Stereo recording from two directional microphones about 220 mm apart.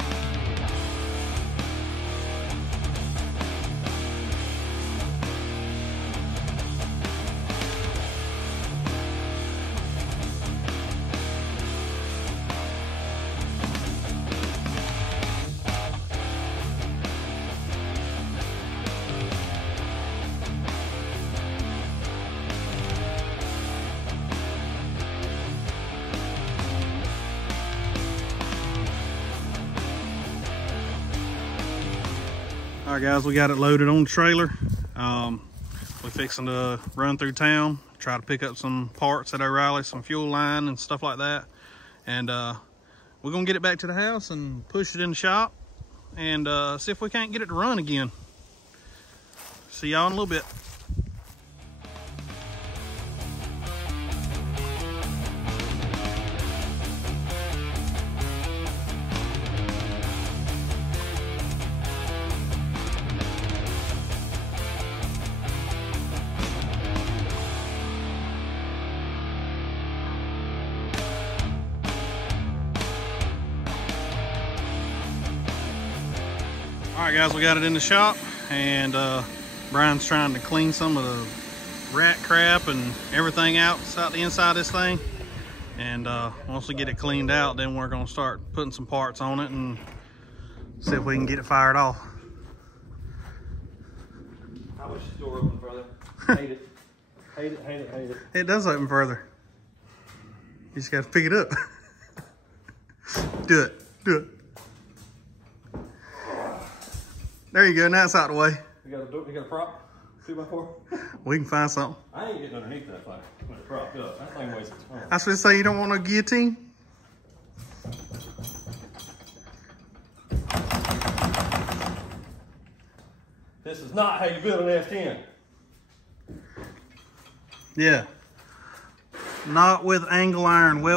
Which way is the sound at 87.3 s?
5° left (ahead or behind).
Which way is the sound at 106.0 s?
5° left (ahead or behind).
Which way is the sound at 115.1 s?
15° right (ahead or behind).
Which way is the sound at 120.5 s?
5° left (ahead or behind).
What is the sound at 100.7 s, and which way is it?
Speech, 15° right (ahead or behind).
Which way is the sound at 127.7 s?
10° right (ahead or behind).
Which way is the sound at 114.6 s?
5° left (ahead or behind).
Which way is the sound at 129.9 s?
15° right (ahead or behind).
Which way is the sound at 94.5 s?
5° left (ahead or behind).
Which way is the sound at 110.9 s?
15° right (ahead or behind).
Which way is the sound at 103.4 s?
15° right (ahead or behind).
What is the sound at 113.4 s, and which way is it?
A man's voice, 45° left (ahead or behind).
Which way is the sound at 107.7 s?
15° right (ahead or behind).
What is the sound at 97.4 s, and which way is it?
Speech, 5° left (ahead or behind).